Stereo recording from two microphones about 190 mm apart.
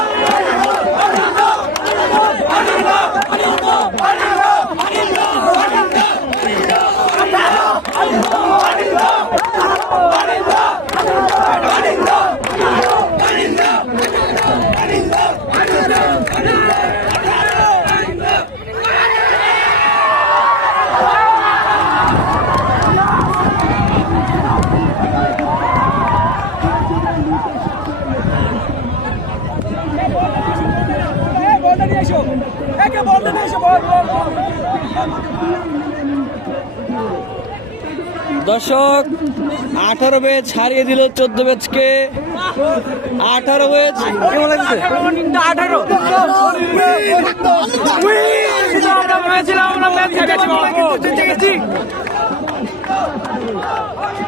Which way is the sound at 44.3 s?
15° left (ahead or behind).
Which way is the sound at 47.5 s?
20° right (ahead or behind).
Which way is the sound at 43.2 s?
35° left (ahead or behind).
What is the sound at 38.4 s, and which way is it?
A man's voice, 30° left (ahead or behind).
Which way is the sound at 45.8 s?
25° left (ahead or behind).